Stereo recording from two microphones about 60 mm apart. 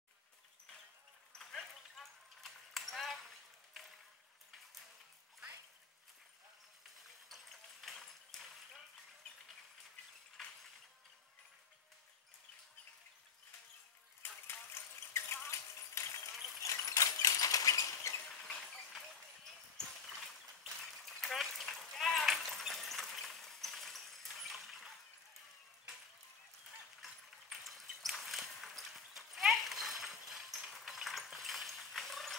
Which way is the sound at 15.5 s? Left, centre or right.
Left.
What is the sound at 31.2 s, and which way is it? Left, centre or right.
Mechanisms, centre.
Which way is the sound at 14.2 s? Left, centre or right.
Left.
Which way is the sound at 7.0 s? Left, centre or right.
Centre.